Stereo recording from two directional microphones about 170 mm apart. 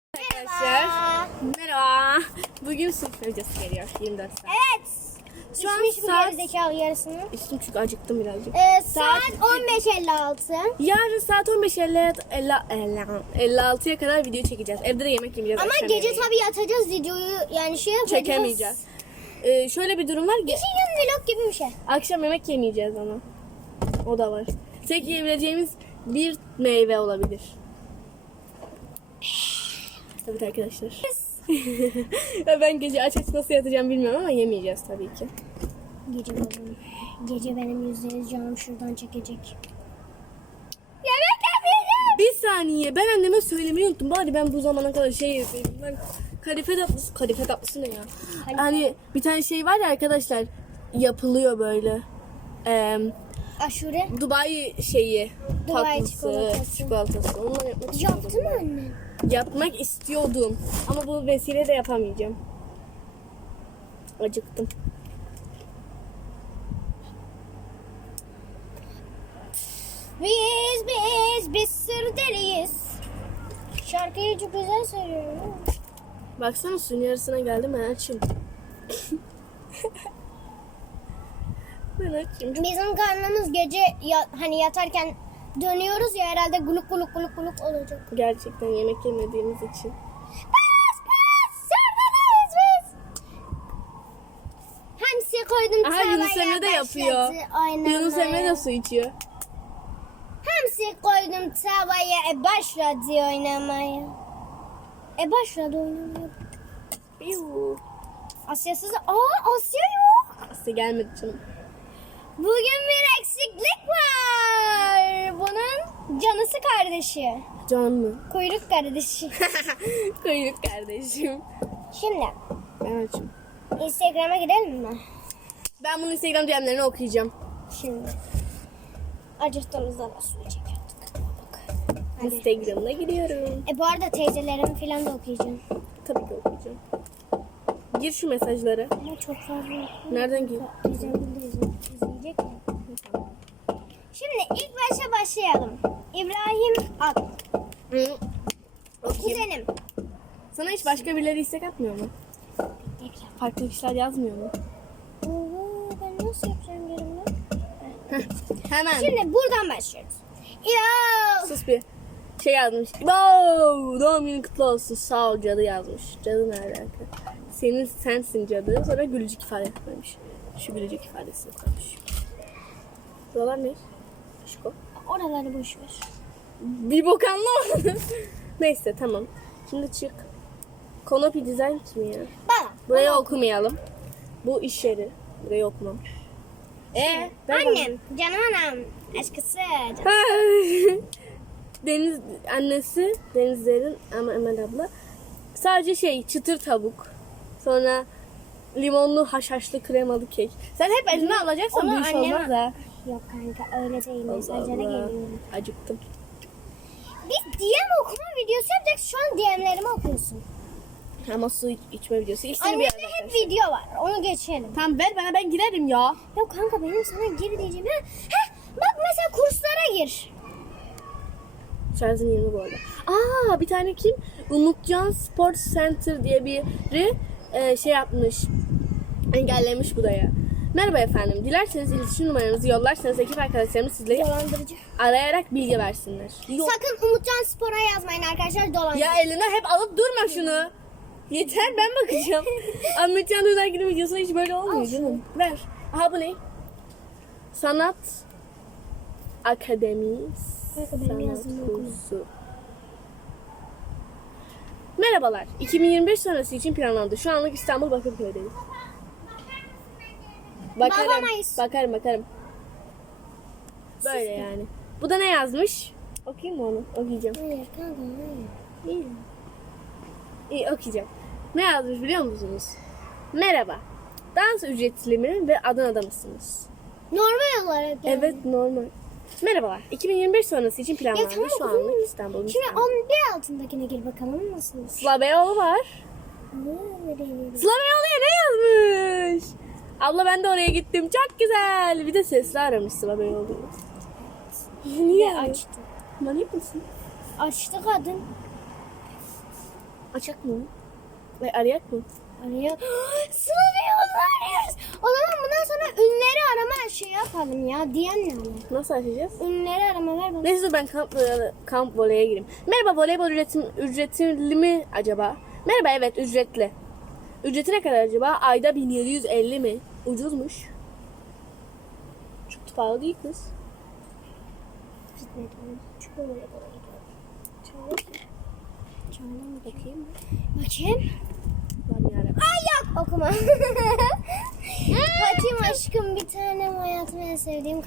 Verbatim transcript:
Arkadaşlar merhaba. Bugün sınıf videosu geliyor yirmi dört saat. Evet. Şu an saat zekalı yarısını. İçtim çünkü acıktım birazcık. Ee, saat on beş elli altı. Yarın saat on beş elli altıya kadar video çekeceğiz. Evde de yemek yiyeceğiz. Ama gece yemeği. Tabii yatacağız videoyu yani şey yapacağız. Çekemeyeceğiz. Ee, şöyle bir durum var. İki gün vlog gibi bir şey. Akşam yemek yemeyeceğiz ama. O da var. Tek yiyebileceğimiz bir meyve olabilir. Evet arkadaşlar. Ben gece aç aç nasıl yatacağım bilmiyorum ama yemeyeceğiz tabii ki. Gece benim, gece benim yüzde yüz canım şuradan çekecek. Yemek yapayım. Bir saniye, ben anneme söylemeyi unuttum. Bari ben bu zamana kadar şey yapayım. Ben kadife tatlısı, kadife tatlısı ne ya? Hani, hani bir tane şey var ya arkadaşlar, yapılıyor böyle. Ee, Aşure. Dubai şeyi. Dubai tatlısı, çikolatası. çikolatası. Onları yapmak istiyorum. Yaptın mı anne? Yapmak istiyordum. Ama bu vesile de yapamayacağım. Acıktım. Biz biz biz sır deliyiz. Şarkıyı çok güzel söylüyorum. Baksana suyun yarısına geldim, ben açım. Ben açım. Bizim karnımız gece ya, hani yatarken dönüyoruz ya, herhalde guluk guluk guluk guluk olacak. Gerçekten yemek yemediğimiz için. Biz biz sırdayız biz. Hamsi koydum tavaya. Aha, Yunus Emre de yapıyor. Aynen. Yunus Emre de su içiyor. Hamsi koydum tavaya, e başladı oynamaya. E başladı oynamaya. Yuh. Asya'sız. Aa, Asya yok. Asya gelmedi canım. Bugün bir eksiklik var. Bunun canısı kardeşi. Can mı? Kuyruk kardeşi. Kuyruk kardeşim. Şimdi. Ben açayım. Instagram'a gidelim mi? Ben bunun Instagram D M'lerini okuyacağım. Şimdi. Acıktığımızda da suyu çekerdik. Bak. Instagram'da gidiyorum. E bu arada teyzelerimi falan da okuyacağım. Tabii ki okuyacağım. Gir şu mesajlara. Ama çok fazla. Nereden gir? Teyzem de izleyecek mi? Şimdi ilk başa başlayalım. İbrahim Ak. Hı. Kuzenim. Sana hiç başka birileri istek atmıyor mu? Farklı kişiler yazmıyor mu? Oo, ben nasıl yapacağım yerimde? Hemen. Şimdi buradan başlıyoruz. İbo. Sus bir. Şey yazmış. İbo. Doğum günün kutlu olsun. Sağ ol, cadı yazmış. Cadı ne alaka? Senin sensin cadı. Sonra gülücük ifadesi koymuş. Şu gülücük ifadesini koymuş. Buralar ne? Aşko. Oraları boş ver. Bir bok anlamadım. Neyse tamam. Şimdi çık. Konopi Design kim ya? Bana. Burayı bana okumayalım. Bu iş yeri. Burayı okumam. Ee, annem, canım anam, aşkısı. Deniz annesi, Denizlerin ama Emel abla. Sadece şey, çıtır tavuk. Sonra limonlu haşhaşlı kremalı kek. Sen hep eline alacaksın, bu iş olmaz ha. Yok kanka, öyle değil. Mesajlara geliyorum. Acıktım. Biz D M okuma videosu yapacağız. Şu an D M'lerimi okuyorsun. Ama su içme videosu. Annemde hep video var. Onu geçelim. Tamam ver bana, ben girerim ya. Yok kanka, benim sana gir diyeceğim. Heh, heh, bak mesela kurslara gir. Şarjın yirmi bu arada. Aa, bir tane kim? Umutcan Sports Center diye biri e, şey yapmış. Engellemiş bu da ya. Merhaba efendim. Dilerseniz iletişim numaranızı yollarsanız ekip arkadaşlarımız sizleri arayarak bilgi versinler. Yok. Sakın Umutcan Spor'a yazmayın arkadaşlar, dolandırıcı. Ya eline hep alıp durma şunu. Yeter, ben bakacağım. Ahmetcan Dönergi'nin videosunda hiç böyle olmuyor canım. Ver. Aha bu ne? Sanat Akademi Sanat Kursu. Merhabalar. iki bin yirmi beş sonrası için planlandı. Şu anlık İstanbul Bakırköy'deyiz. Bakarım, Bakamayız. bakarım, bakarım. Böyle yani. Bu da ne yazmış? Okuyayım mı onu? Okuyacağım. Hayır kanka, hayır. İyi. İyi, okuyacağım. Ne yazmış biliyor musunuz? Merhaba. Dans ücretli mi ve Adana'da mısınız? Normal olarak yani. Evet, normal. Merhabalar. iki bin yirmi beş sonrası için planlandı. Tamam, şu anlık İstanbul. Şimdi onun bir altındakine gir bakalım nasıl? Sıla Beyoğlu var. Sıla Beyoğlu'ya ne yazmış? Abla ben de oraya gittim. Çok güzel. Bir de sesli aramış Sıla Beyoğlu'yu. Niye açtı? Manyak mısın? Açtı kadın. Açak mı? Ay, arayak mı? Arayak. Sıla Beyoğlu arıyoruz. O zaman bundan sonra ünleri arama şey yapalım ya. Diyenle mi? Nasıl açacağız? Ünleri arama ver bana. Neyse ben kamp, kamp voleye gireyim. Merhaba, voleybol üretim, ücretli mi acaba? Merhaba, evet ücretli. Ücreti ne kadar acaba? Ayda bin yedi yüz elli mi? Ucuzmuş. Çok pahalı değil kız. Çok öyle Çağırın bakayım. Bakayım. Ay yok okuma. Bakayım aşkım, bir tane hayatımda en sevdiğim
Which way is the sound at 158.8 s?
5° left (ahead or behind).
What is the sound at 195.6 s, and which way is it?
Speech, 10° left (ahead or behind).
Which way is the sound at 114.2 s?
Centre (ahead or behind).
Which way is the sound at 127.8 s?
Centre (ahead or behind).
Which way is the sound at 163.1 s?
15° left (ahead or behind).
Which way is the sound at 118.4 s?
Centre (ahead or behind).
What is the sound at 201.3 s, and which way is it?
A woman's voice, 5° left (ahead or behind).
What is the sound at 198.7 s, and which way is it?
Speech, 15° left (ahead or behind).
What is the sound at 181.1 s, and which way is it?
Speech, 10° left (ahead or behind).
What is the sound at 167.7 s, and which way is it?
Speech, 10° left (ahead or behind).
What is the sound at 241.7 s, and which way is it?
A woman's voice, 5° left (ahead or behind).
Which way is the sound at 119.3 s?
10° left (ahead or behind).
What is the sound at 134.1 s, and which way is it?
Speech, centre (ahead or behind).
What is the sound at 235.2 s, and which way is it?
A woman's voice, 5° left (ahead or behind).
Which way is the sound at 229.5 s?
15° left (ahead or behind).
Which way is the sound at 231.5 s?
10° left (ahead or behind).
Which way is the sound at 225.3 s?
15° left (ahead or behind).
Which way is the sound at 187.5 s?
Centre (ahead or behind).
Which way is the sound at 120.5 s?
Centre (ahead or behind).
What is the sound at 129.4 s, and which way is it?
A woman's voice, centre (ahead or behind).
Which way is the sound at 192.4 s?
15° left (ahead or behind).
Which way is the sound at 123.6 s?
5° right (ahead or behind).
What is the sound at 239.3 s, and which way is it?
A woman's voice, 10° left (ahead or behind).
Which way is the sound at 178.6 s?
10° left (ahead or behind).